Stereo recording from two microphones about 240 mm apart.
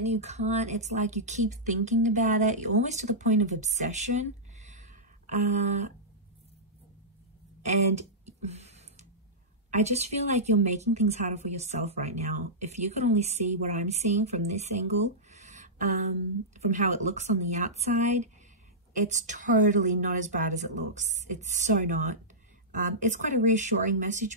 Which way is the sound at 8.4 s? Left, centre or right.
Right.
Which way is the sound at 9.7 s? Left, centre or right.
Right.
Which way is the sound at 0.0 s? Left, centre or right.
Right.